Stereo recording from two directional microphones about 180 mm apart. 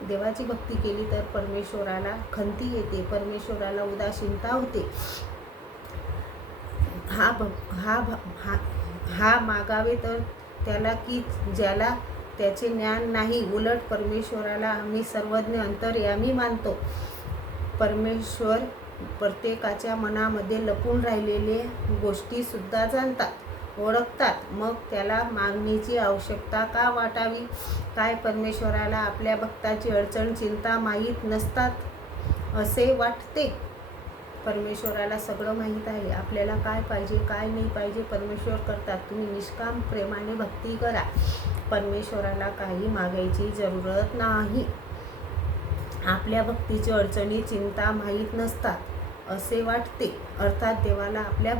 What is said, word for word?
देवाची भक्ती केली तर परमेश्वराला खंती येते, परमेश्वराला उदासीनता होते. हा हा हा हा मागावे तर त्याला की ज्याला त्याचे ज्ञान नाही. उलट परमेश्वराला आम्ही सर्वज्ञ अंतर्यामी मानतो. परमेश्वर प्रत्येकाच्या मनामध्ये लपून राहिलेले गोष्टीसुद्धा जाणतात, ओळखतात. मग त्याला मागणीची आवश्यकता का वाटावी? काय परमेश्वराला आपल्या भक्ताची अडचण चिंता माहीत नसतात असे वाटते? परमेश्वराला सगळं माहीत आहे. आपल्याला काय पाहिजे काय नाही पाहिजे परमेश्वर करतात. तुम्ही निष्काम प्रेमाने भक्ती करा. परमेश्वराला काही मागायची जरूरत नाही. आपल्या भक्तीची अडचणी चिंता माहीत नसतात असे वाटते. अर्थात देवाला आपल्या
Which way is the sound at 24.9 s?
15° left (ahead or behind).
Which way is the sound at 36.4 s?
15° left (ahead or behind).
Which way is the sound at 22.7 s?
20° left (ahead or behind).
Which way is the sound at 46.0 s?
15° left (ahead or behind).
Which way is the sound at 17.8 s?
20° left (ahead or behind).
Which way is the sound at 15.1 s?
20° left (ahead or behind).